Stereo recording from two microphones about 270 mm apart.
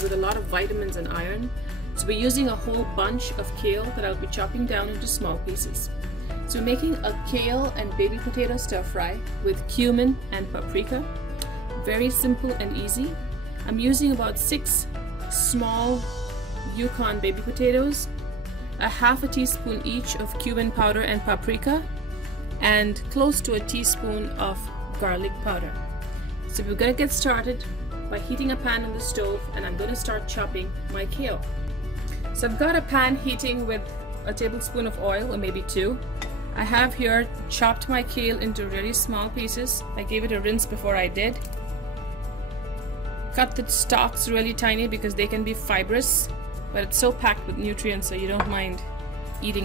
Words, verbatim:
with a lot of vitamins and iron. So we're using a whole bunch of kale that I'll be chopping down into small pieces. So we're making a kale and baby potato stir fry with cumin and paprika. Very simple and easy. I'm using about six small Yukon baby potatoes, a half a teaspoon each of cumin powder and paprika, and close to a teaspoon of garlic powder. So we're going to get started by heating a pan on the stove, and I'm going to start chopping my kale. So I've got a pan heating with a tablespoon of oil, or maybe two. I have here chopped my kale into really small pieces. I gave it a rinse before I did. Cut the stalks really tiny because they can be fibrous, but it's so packed with nutrients so you don't mind eating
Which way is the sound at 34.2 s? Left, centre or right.
Right.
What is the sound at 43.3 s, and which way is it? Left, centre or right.
A woman's voice, right.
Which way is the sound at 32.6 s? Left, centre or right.
Right.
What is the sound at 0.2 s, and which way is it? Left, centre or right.
Speech, right.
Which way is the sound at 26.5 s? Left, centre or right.
Right.